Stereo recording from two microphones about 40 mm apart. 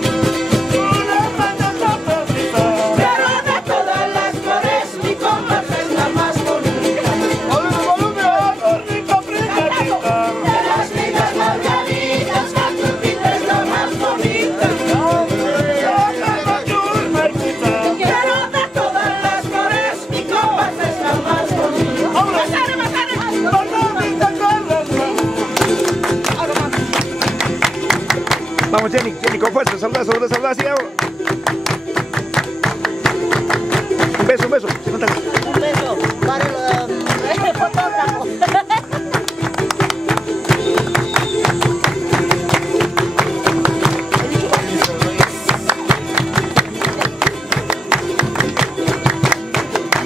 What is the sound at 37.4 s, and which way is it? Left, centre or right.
Music, centre.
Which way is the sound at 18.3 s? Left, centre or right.
Right.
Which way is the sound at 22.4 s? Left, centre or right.
Centre.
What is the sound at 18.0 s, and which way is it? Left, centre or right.
Music, centre.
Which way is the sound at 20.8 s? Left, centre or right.
Centre.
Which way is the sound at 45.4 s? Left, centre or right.
Right.